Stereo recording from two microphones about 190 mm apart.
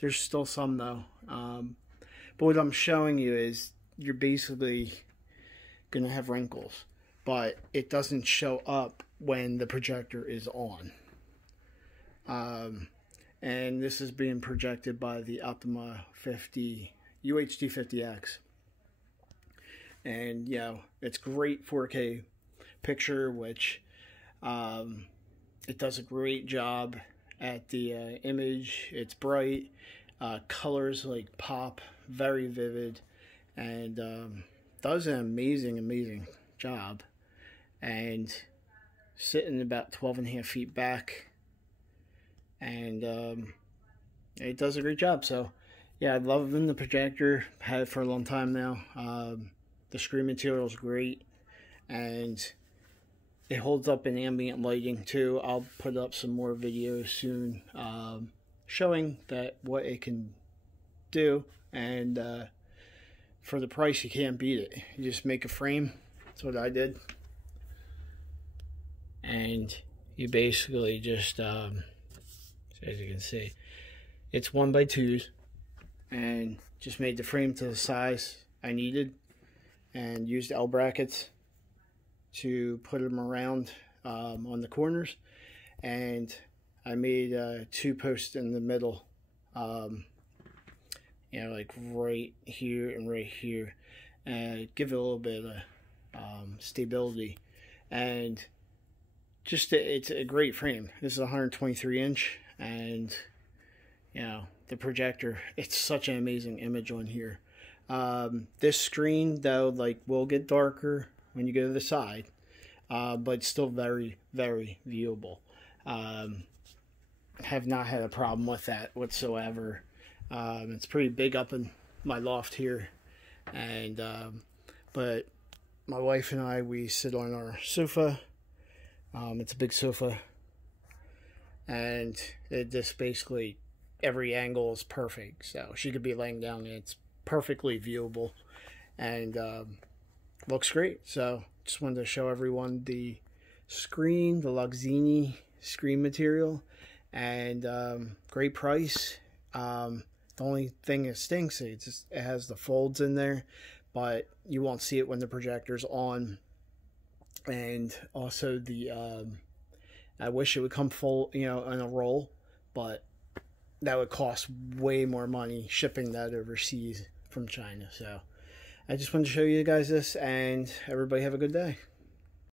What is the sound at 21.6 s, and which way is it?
Speech, 5° right (ahead or behind).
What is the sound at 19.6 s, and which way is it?
Speech, 5° left (ahead or behind).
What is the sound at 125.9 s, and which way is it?
A man's voice, 15° right (ahead or behind).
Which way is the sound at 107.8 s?
Centre (ahead or behind).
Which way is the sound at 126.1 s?
Centre (ahead or behind).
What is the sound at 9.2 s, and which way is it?
Speech, centre (ahead or behind).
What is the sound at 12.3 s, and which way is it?
Speech, centre (ahead or behind).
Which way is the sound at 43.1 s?
5° left (ahead or behind).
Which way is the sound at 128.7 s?
10° left (ahead or behind).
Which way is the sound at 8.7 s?
15° right (ahead or behind).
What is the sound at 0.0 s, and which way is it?
Speech, centre (ahead or behind).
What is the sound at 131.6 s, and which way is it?
Speech, 5° left (ahead or behind).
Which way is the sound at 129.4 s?
10° left (ahead or behind).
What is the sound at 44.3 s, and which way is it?
Speech, centre (ahead or behind).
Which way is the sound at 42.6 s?
Centre (ahead or behind).